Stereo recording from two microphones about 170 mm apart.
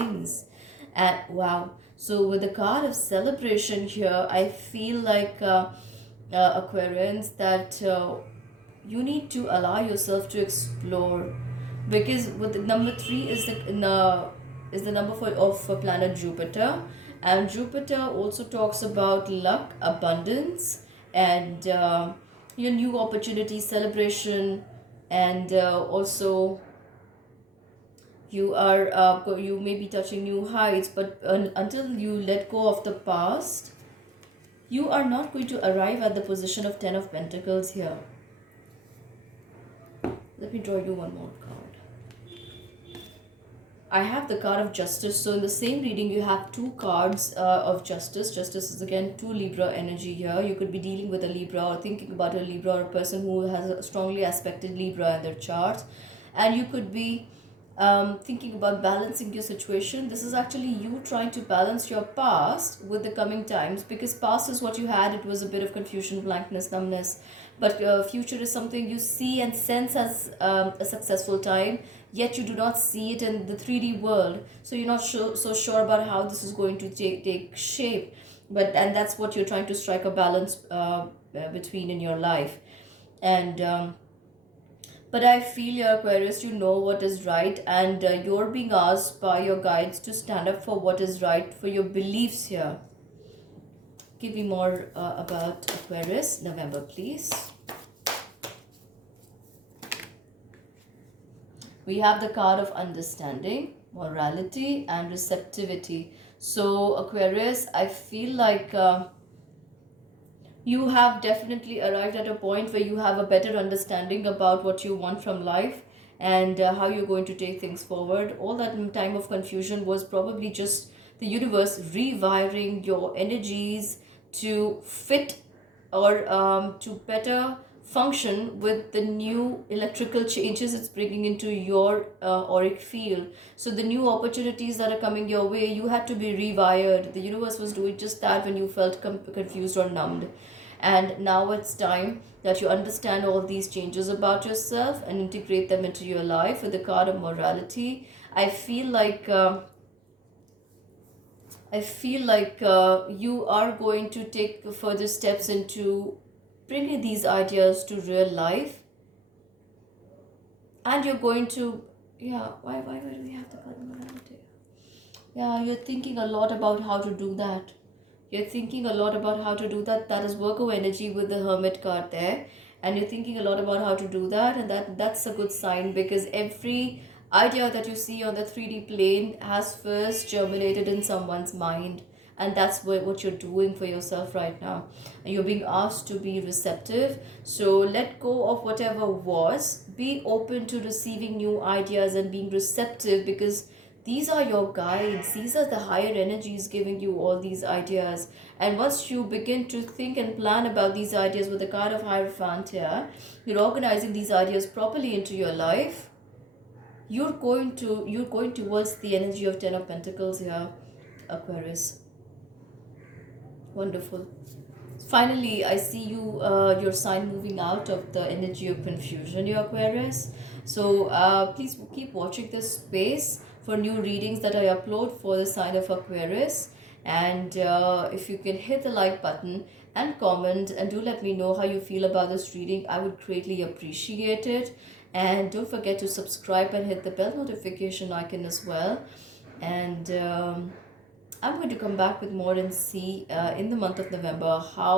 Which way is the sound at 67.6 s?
45° right (ahead or behind).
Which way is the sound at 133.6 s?
40° right (ahead or behind).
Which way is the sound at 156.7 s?
40° right (ahead or behind).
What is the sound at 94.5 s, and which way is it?
A woman's voice, 40° right (ahead or behind).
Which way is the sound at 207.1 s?
45° right (ahead or behind).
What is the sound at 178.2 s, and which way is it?
A woman's voice, 40° right (ahead or behind).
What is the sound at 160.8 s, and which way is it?
Speech, 40° right (ahead or behind).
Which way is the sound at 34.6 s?
40° right (ahead or behind).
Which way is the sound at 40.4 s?
40° right (ahead or behind).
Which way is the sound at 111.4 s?
40° right (ahead or behind).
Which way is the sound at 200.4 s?
40° right (ahead or behind).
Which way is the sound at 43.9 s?
40° right (ahead or behind).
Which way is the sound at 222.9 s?
40° right (ahead or behind).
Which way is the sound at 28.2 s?
40° right (ahead or behind).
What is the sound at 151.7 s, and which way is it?
A woman's voice, 45° right (ahead or behind).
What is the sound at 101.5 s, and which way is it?
A woman's voice, 35° right (ahead or behind).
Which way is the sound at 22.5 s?
40° right (ahead or behind).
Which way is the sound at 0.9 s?
40° right (ahead or behind).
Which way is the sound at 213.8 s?
40° right (ahead or behind).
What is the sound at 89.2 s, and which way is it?
Speech, 40° right (ahead or behind).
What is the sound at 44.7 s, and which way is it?
A woman's voice, 40° right (ahead or behind).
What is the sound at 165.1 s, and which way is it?
Speech, 35° right (ahead or behind).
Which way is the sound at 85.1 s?
40° right (ahead or behind).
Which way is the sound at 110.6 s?
40° right (ahead or behind).